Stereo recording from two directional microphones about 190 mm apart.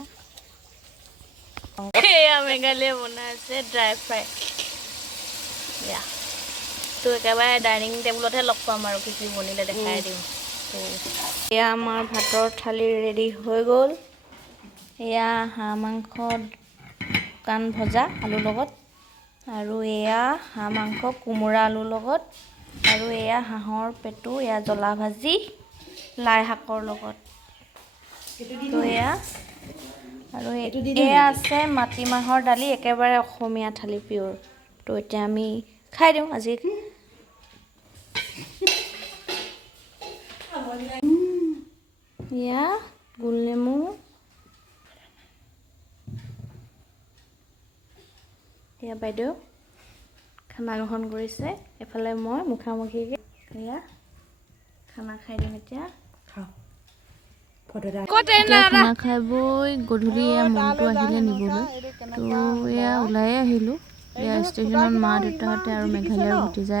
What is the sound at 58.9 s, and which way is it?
Speech, 25° right (ahead or behind).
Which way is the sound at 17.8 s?
Centre (ahead or behind).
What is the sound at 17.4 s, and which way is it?
Speech, centre (ahead or behind).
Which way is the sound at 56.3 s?
15° right (ahead or behind).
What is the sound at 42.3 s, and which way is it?
Speech, 25° left (ahead or behind).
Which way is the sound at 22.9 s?
Centre (ahead or behind).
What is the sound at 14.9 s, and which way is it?
Cutlery, centre (ahead or behind).